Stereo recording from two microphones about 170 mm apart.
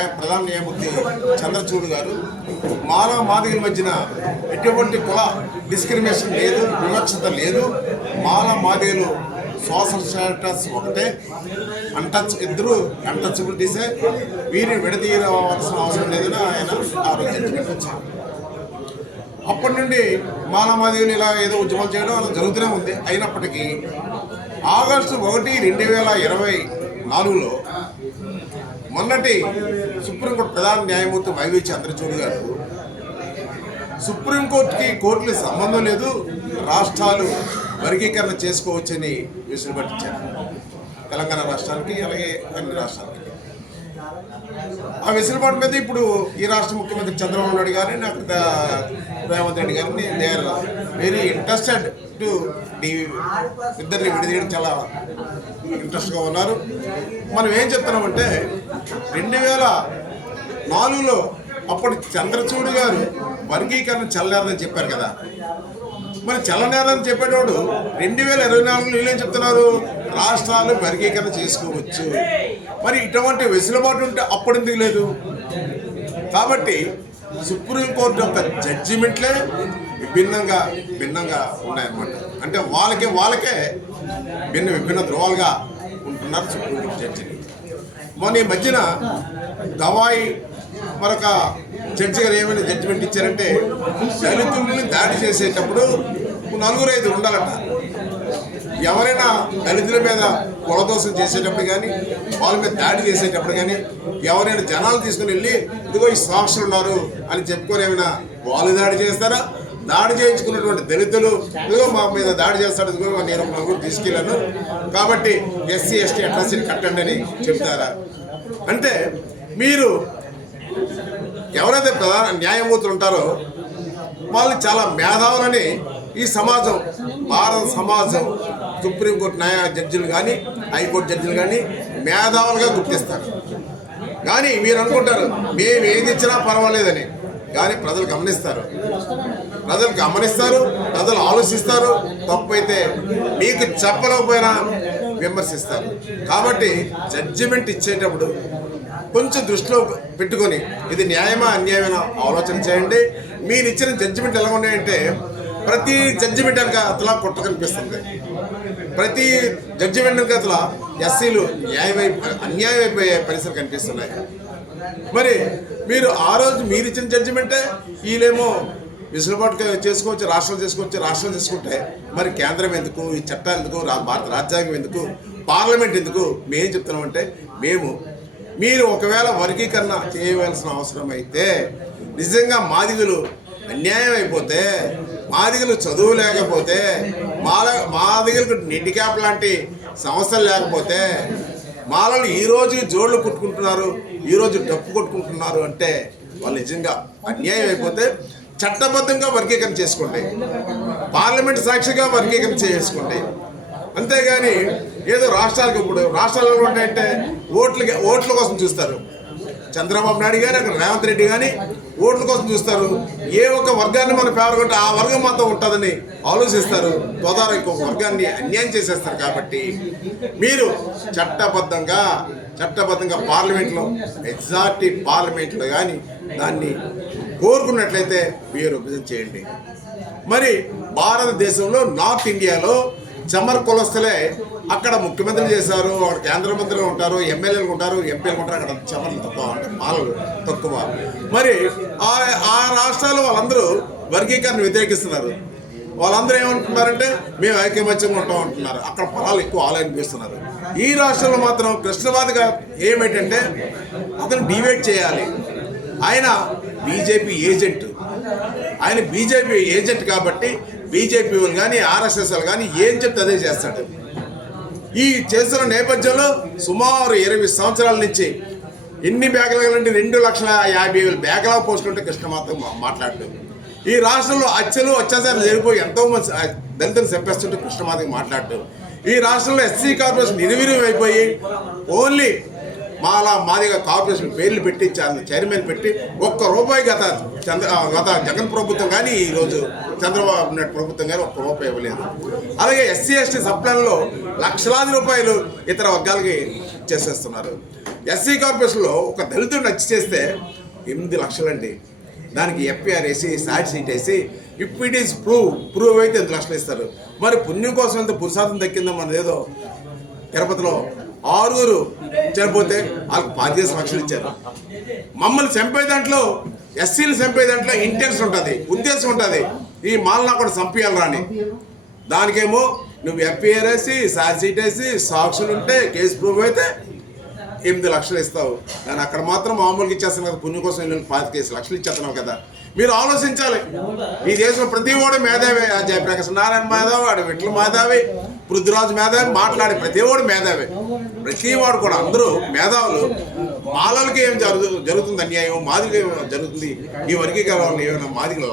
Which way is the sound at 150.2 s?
30° left (ahead or behind).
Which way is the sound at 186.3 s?
30° left (ahead or behind).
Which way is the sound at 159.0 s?
25° left (ahead or behind).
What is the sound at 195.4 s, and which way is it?
A man's voice, 25° left (ahead or behind).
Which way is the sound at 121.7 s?
25° left (ahead or behind).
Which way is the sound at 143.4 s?
25° left (ahead or behind).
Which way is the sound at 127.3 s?
25° left (ahead or behind).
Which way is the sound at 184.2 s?
30° left (ahead or behind).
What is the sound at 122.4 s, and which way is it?
Speech, 5° left (ahead or behind).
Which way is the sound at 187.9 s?
25° left (ahead or behind).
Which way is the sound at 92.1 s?
30° left (ahead or behind).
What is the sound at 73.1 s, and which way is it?
A man's voice, 30° left (ahead or behind).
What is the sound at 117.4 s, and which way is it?
A man's voice, 30° left (ahead or behind).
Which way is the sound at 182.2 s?
25° left (ahead or behind).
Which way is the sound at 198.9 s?
25° left (ahead or behind).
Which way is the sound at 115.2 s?
30° left (ahead or behind).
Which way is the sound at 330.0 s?
30° left (ahead or behind).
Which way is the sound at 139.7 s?
25° left (ahead or behind).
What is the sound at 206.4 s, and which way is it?
A man's voice, 5° left (ahead or behind).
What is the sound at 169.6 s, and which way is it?
A man's voice, 30° left (ahead or behind).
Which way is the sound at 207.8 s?
25° left (ahead or behind).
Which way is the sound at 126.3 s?
5° left (ahead or behind).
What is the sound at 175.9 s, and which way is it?
A man's voice, 30° left (ahead or behind).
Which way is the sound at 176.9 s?
10° left (ahead or behind).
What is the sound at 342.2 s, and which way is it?
A man's voice, 5° left (ahead or behind).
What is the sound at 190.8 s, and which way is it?
A man's voice, 25° left (ahead or behind).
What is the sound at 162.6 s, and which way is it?
A man's voice, 25° left (ahead or behind).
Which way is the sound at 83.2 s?
30° left (ahead or behind).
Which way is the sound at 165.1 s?
25° left (ahead or behind).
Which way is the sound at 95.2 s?
30° left (ahead or behind).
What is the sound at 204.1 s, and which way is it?
A man's voice, 25° left (ahead or behind).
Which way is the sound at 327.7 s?
5° left (ahead or behind).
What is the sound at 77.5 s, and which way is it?
A man's voice, 30° left (ahead or behind).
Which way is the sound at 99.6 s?
30° left (ahead or behind).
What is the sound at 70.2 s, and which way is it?
A man's voice, 25° left (ahead or behind).